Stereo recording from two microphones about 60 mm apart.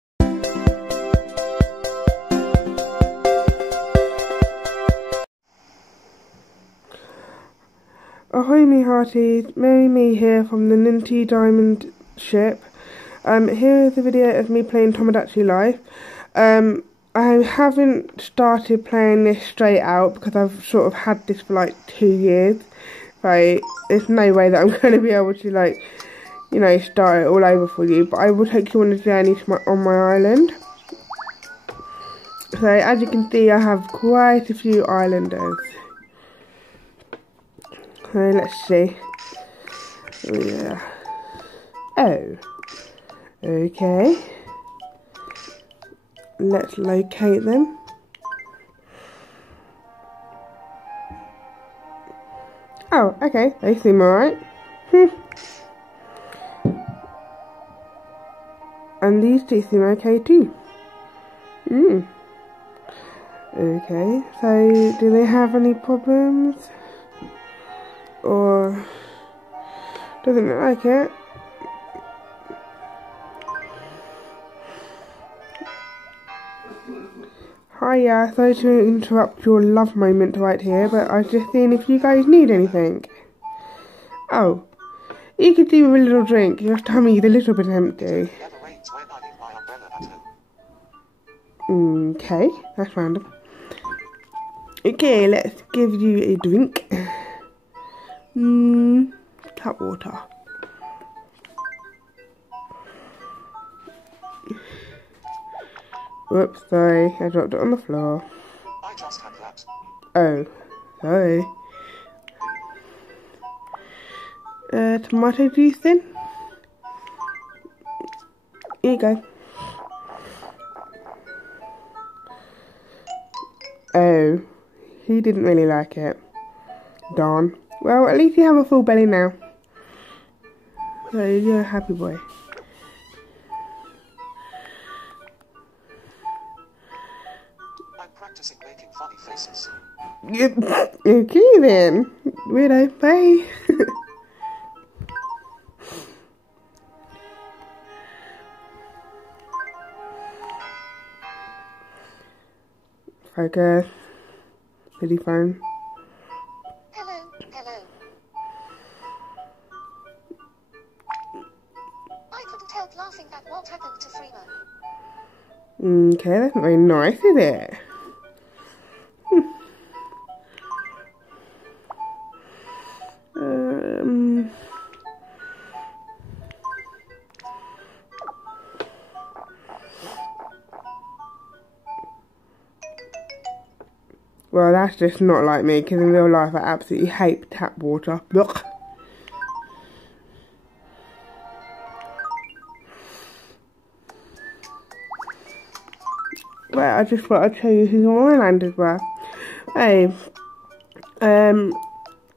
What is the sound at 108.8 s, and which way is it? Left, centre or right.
Music, right.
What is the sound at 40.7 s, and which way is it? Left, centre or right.
Speech, left.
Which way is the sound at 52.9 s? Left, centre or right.
Left.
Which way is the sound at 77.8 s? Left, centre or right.
Centre.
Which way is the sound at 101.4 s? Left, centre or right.
Right.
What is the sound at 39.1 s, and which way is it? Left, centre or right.
Telephone dialing, right.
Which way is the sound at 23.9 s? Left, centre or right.
Centre.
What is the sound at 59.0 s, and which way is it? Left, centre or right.
A woman's voice, left.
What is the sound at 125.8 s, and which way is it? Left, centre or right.
Speech, left.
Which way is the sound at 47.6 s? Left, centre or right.
Right.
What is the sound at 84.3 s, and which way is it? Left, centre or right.
Music, centre.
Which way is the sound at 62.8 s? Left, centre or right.
Left.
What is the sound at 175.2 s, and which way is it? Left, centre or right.
Music, centre.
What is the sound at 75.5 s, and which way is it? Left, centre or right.
Music, right.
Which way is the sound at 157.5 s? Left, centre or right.
Right.